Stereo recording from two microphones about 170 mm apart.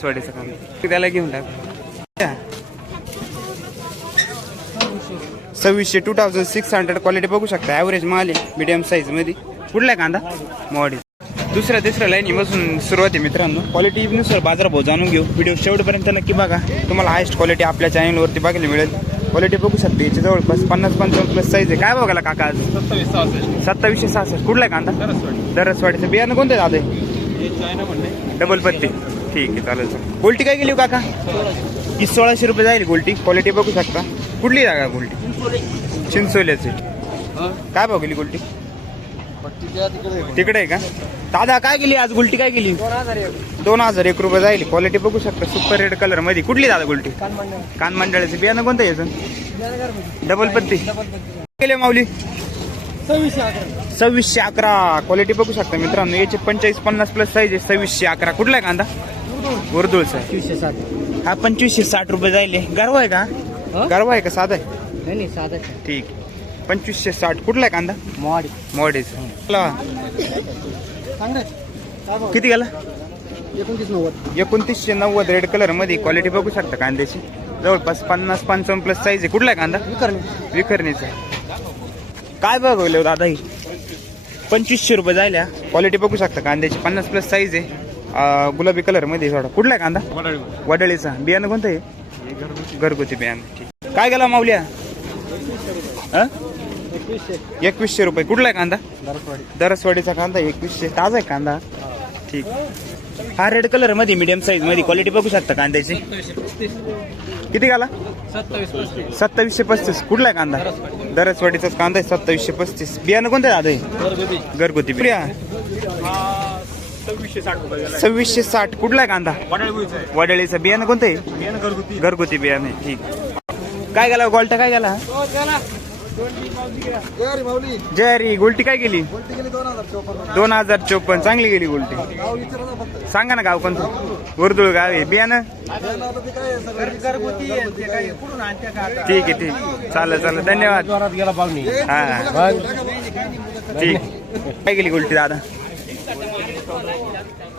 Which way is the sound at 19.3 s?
15° left (ahead or behind).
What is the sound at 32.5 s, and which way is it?
A man's voice, 20° left (ahead or behind).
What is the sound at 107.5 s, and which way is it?
Speech, 15° left (ahead or behind).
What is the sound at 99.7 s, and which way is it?
Speech, 25° left (ahead or behind).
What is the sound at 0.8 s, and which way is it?
Speech, centre (ahead or behind).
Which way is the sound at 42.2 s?
35° left (ahead or behind).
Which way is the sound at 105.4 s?
30° left (ahead or behind).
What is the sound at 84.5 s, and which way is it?
A man's voice, 45° left (ahead or behind).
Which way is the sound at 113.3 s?
25° left (ahead or behind).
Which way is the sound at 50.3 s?
10° left (ahead or behind).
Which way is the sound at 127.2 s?
25° left (ahead or behind).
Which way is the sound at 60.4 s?
45° right (ahead or behind).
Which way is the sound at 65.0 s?
50° right (ahead or behind).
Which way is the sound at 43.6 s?
5° left (ahead or behind).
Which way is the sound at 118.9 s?
10° left (ahead or behind).